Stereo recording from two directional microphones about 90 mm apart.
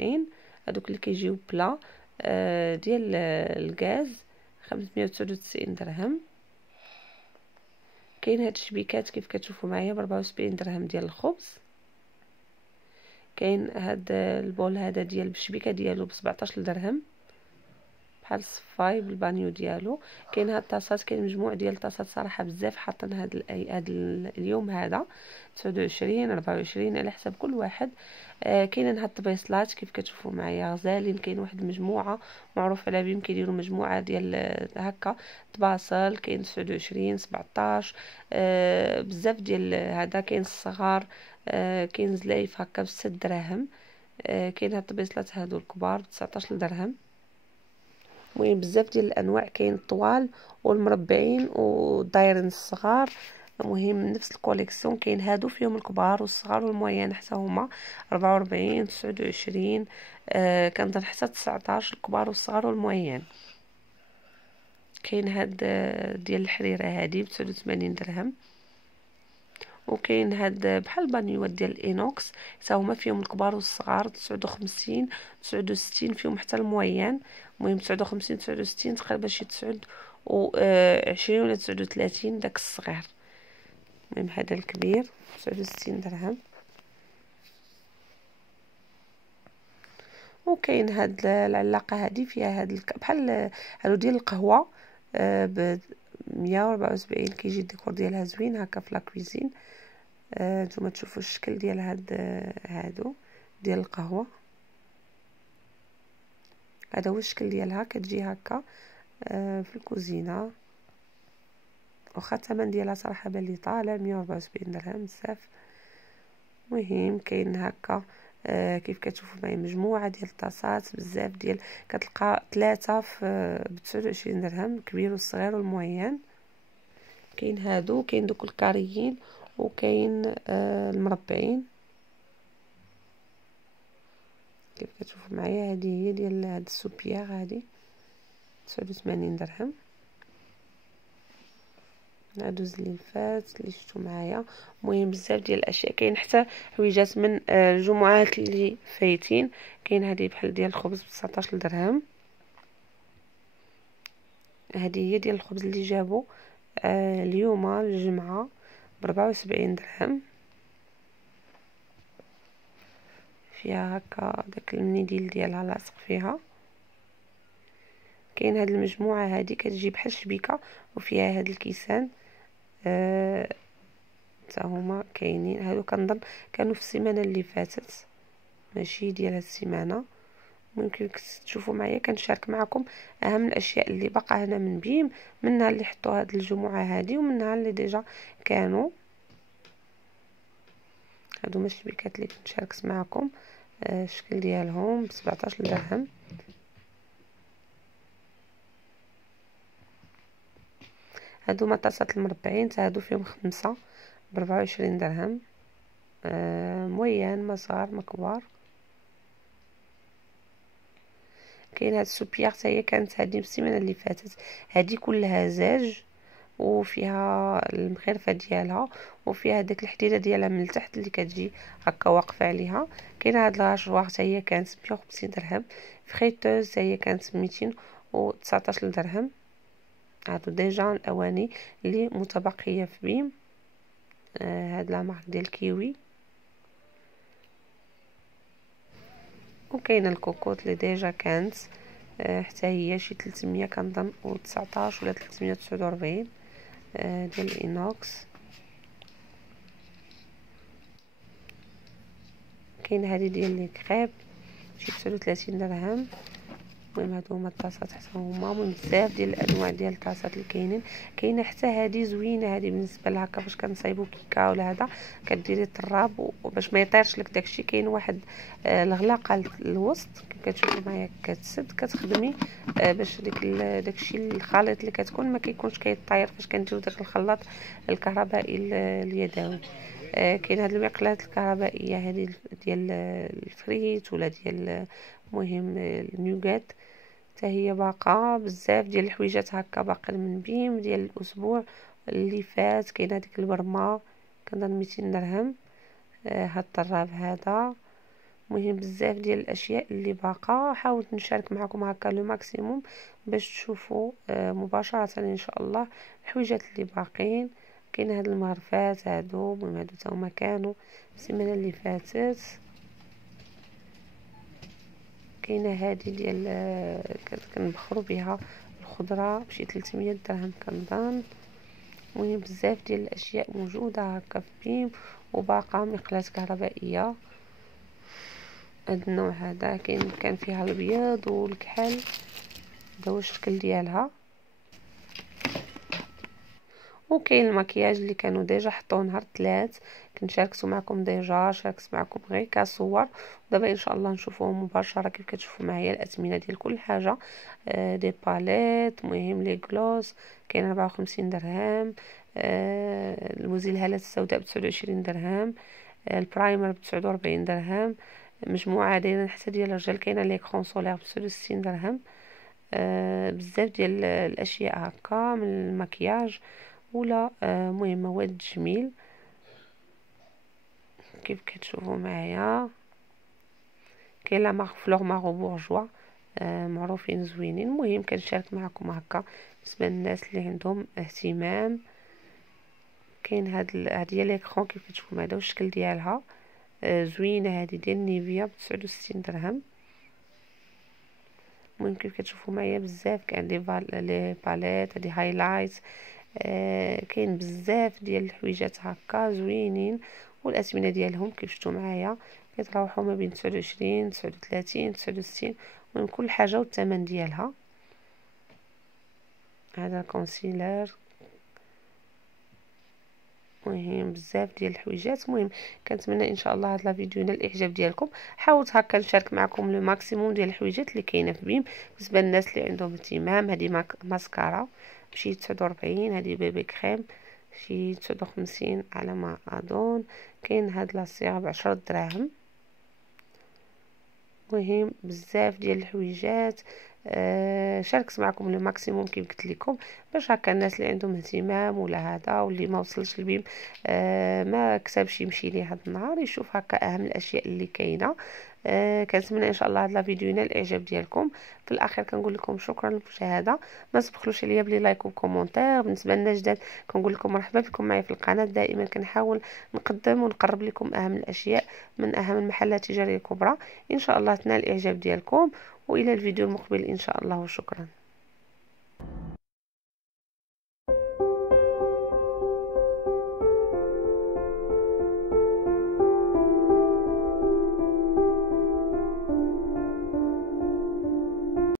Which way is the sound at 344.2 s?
30° right (ahead or behind).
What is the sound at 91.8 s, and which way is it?
Speech, 40° right (ahead or behind).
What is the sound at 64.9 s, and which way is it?
Speech, 15° right (ahead or behind).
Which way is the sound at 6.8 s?
60° right (ahead or behind).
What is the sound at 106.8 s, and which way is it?
Speech, 35° right (ahead or behind).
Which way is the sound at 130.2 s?
45° right (ahead or behind).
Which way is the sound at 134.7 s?
35° right (ahead or behind).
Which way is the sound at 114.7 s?
30° right (ahead or behind).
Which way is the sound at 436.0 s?
35° right (ahead or behind).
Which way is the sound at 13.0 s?
20° right (ahead or behind).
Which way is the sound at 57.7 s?
25° right (ahead or behind).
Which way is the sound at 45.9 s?
10° right (ahead or behind).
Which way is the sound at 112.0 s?
30° right (ahead or behind).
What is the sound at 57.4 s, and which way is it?
Speech, 5° right (ahead or behind).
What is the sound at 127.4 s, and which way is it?
Speech, 75° right (ahead or behind).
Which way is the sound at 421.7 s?
30° right (ahead or behind).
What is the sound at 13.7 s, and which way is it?
Speech, 15° right (ahead or behind).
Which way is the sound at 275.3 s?
30° right (ahead or behind).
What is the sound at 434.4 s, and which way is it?
Speech, 30° right (ahead or behind).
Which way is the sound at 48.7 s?
50° right (ahead or behind).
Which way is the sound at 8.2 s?
15° right (ahead or behind).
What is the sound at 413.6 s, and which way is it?
Speech, 25° right (ahead or behind).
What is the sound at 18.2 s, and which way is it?
Speech, 15° right (ahead or behind).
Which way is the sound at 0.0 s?
20° right (ahead or behind).